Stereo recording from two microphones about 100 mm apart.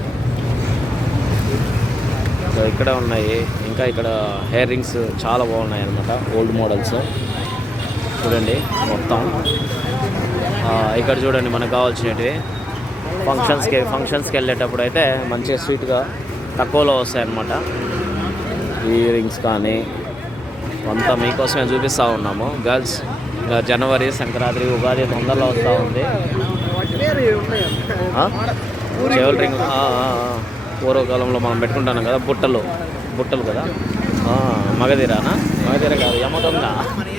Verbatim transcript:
So ఇక్కడ ఉన్నాయి ఇంకా ఇక్కడ హెయిర్ రింగ్స్ చాలా బాగున్నాయి అన్నమాట, ఓల్డ్ మోడల్స్ చూడండి మొత్తం. ఇక్కడ చూడండి మనకు కావాల్సినవి ఫంక్షన్స్కి ఫంక్షన్స్కి వెళ్ళేటప్పుడు అయితే మంచిగా స్వీట్గా తక్కువలో వస్తాయన్నమాట. ఈ రింగ్స్ కానీ అంతా మీకోసమే చూపిస్తూ ఉన్నాము గర్ల్స్. జనవరి సంక్రాంతి ఉగాది తొందరలో వస్తూ ఉంది. చెవుల రింగ్ పూర్వకాలంలో మనం పెట్టుకుంటాం కదా, బుట్టలు బుట్టలు కదా, మగధీరానా మగధీర కాదు యమదొంగ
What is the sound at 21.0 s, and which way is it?
Speech, 10° left (ahead or behind).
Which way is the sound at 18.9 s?
30° left (ahead or behind).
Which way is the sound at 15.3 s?
40° left (ahead or behind).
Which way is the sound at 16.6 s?
20° left (ahead or behind).